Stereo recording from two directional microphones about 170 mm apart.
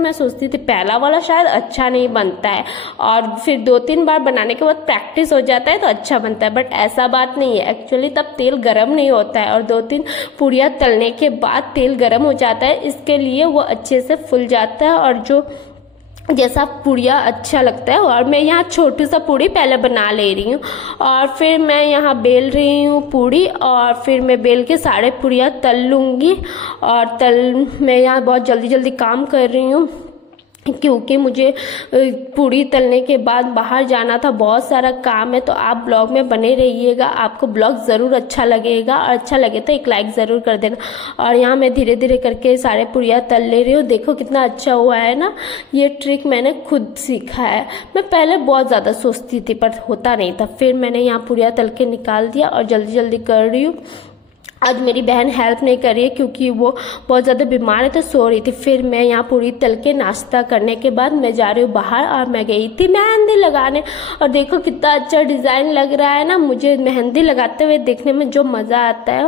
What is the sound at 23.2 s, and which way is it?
A woman's voice, 40° left (ahead or behind).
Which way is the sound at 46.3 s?
35° left (ahead or behind).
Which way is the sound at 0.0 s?
35° left (ahead or behind).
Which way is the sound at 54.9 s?
35° left (ahead or behind).